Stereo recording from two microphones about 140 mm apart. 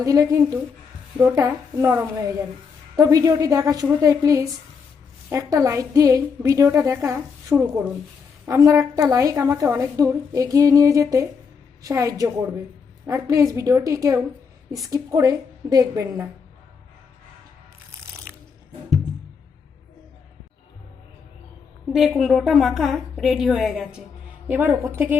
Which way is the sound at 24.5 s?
15° right (ahead or behind).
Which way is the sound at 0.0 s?
25° right (ahead or behind).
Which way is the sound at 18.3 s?
10° right (ahead or behind).